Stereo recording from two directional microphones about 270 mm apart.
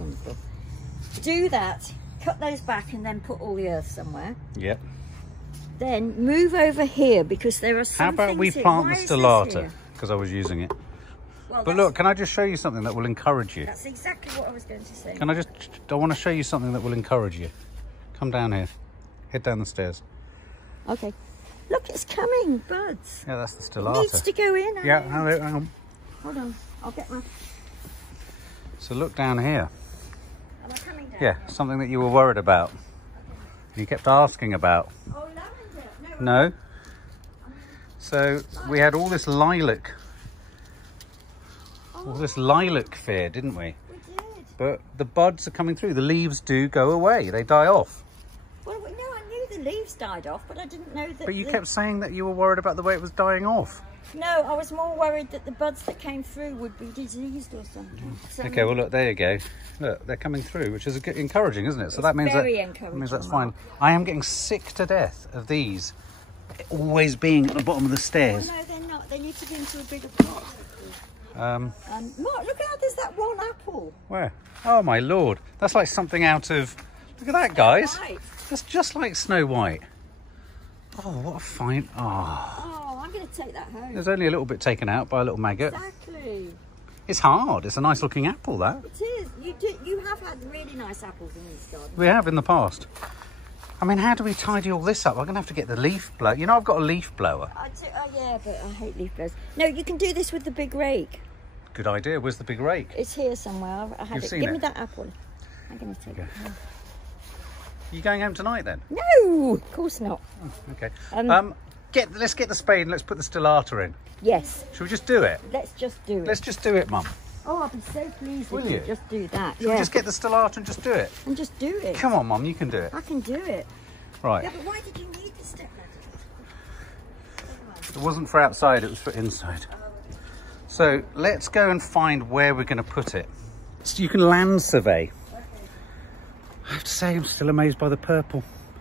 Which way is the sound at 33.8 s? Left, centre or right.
Centre.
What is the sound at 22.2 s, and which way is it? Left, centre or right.
Speech, right.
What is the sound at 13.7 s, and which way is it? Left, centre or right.
Speech, right.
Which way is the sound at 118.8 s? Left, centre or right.
Centre.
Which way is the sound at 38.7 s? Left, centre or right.
Centre.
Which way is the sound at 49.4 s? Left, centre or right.
Centre.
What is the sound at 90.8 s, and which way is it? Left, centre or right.
Speech, centre.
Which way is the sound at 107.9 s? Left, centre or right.
Centre.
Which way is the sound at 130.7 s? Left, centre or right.
Centre.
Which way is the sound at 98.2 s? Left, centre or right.
Left.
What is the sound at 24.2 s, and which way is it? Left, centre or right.
Speech, right.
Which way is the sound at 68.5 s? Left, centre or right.
Left.